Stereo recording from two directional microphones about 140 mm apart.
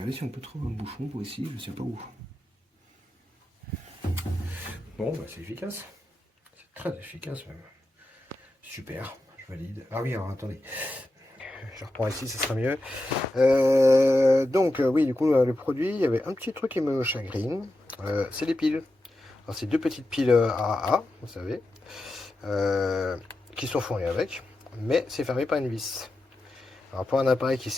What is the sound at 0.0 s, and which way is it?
Speech, 45° right (ahead or behind).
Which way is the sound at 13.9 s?
20° right (ahead or behind).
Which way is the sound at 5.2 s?
15° right (ahead or behind).